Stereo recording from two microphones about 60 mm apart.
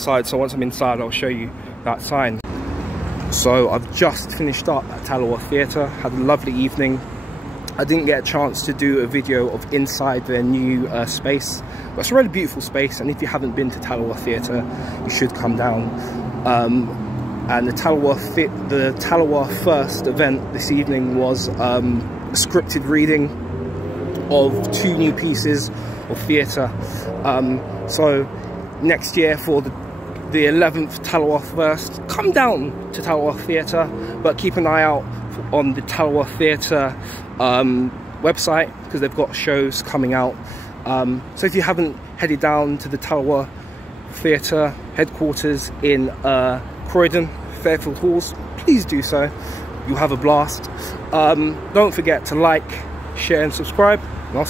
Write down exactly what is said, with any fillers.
So once I'm inside, I'll show you that sign. So I've just finished up at Tallowa Theatre, had a lovely evening. I didn't get a chance to do a video of inside their new uh, space, but it's a really beautiful space, and if you haven't been to Tallowa Theatre, you should come down. Um, and the Tallowa, the Tallowa First event this evening was um, a scripted reading of two new pieces of theatre. Um, so next year for the the eleventh Tallowa First, come down to Tallowa Theatre, but keep an eye out on the Tallowa Theatre um, website, because they've got shows coming out. Um, so if you haven't headed down to the Tallowa Theatre headquarters in uh, Croydon, Fairfield Halls, please do so. You'll have a blast. Um, don't forget to like, share and subscribe, and I'll see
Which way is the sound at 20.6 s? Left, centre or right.
Left.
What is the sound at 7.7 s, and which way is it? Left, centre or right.
Speech, left.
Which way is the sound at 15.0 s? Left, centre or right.
Left.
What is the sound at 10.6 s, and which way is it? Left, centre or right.
Speech, left.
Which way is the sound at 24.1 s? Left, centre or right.
Left.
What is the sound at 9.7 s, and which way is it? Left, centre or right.
Speech, left.